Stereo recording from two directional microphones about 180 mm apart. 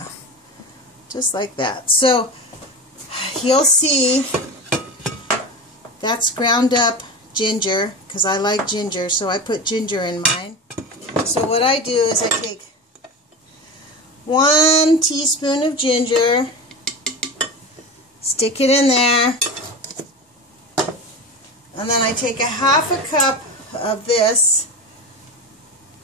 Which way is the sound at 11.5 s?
30° left (ahead or behind).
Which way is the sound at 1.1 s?
25° left (ahead or behind).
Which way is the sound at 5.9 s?
25° left (ahead or behind).